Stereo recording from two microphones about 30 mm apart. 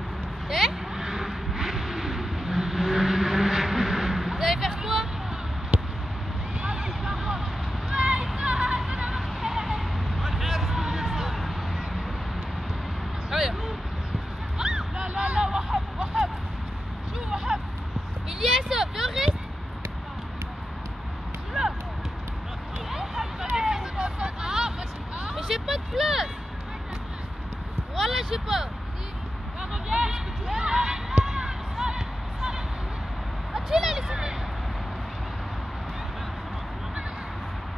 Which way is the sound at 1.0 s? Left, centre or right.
Centre.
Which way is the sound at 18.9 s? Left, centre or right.
Centre.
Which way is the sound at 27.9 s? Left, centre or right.
Centre.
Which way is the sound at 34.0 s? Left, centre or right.
Right.